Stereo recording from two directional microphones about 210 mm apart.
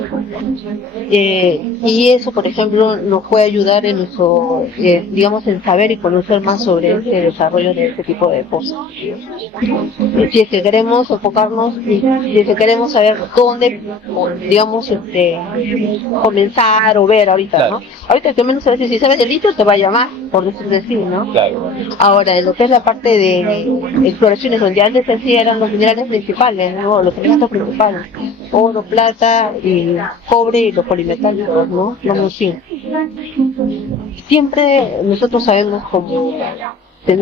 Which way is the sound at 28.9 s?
30° left (ahead or behind).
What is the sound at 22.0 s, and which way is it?
Speech, 30° left (ahead or behind).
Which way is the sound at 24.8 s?
30° left (ahead or behind).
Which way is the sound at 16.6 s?
30° left (ahead or behind).